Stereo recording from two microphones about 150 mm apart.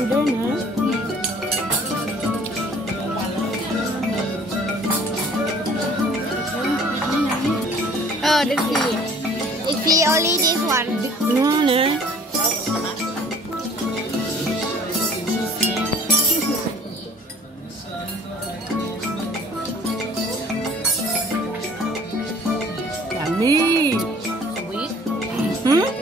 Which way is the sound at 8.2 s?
Centre (ahead or behind).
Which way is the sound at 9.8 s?
20° right (ahead or behind).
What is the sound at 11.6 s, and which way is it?
Speech, 40° right (ahead or behind).